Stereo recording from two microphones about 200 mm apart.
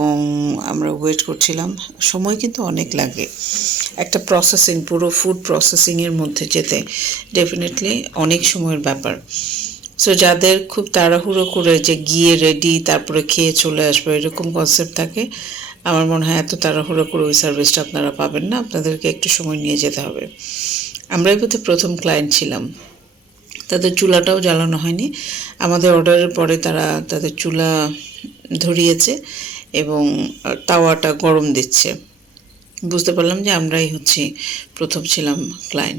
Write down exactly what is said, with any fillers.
আমরা ওয়েট করছিলাম। সময় কিন্তু অনেক লাগে একটা প্রসেসিং, পুরো ফুড প্রসেসিংয়ের মধ্যে যেতে ডেফিনেটলি অনেক সময়ের ব্যাপার। সো যাদের খুব তাড়াহুড়ো করে যে গিয়ে রেডি তারপরে খেয়ে চলে আসবে এরকম কনসেপ্ট থাকে, আমার মনে হয় এত তাড়াহুড়ো করে ওই সার্ভিসটা আপনারা পাবেন না, আপনাদেরকে একটু সময় নিয়ে যেতে হবে। আমরাই বোধহয় প্রথম ক্লায়েন্ট ছিলাম, তাদের চুলাটাও জ্বালানো হয়নি। আমাদের অর্ডারের পরে তারা তাদের চুলা ধরিয়েছে এবং তাওয়াটা গরম দিচ্ছে। বুঝতে পারলাম যে আমরাই হচ্ছি প্রথম ছিলাম ক্লায়েন্ট।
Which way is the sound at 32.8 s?
5° right (ahead or behind).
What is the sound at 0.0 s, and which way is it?
Speech, 20° right (ahead or behind).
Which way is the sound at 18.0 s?
10° right (ahead or behind).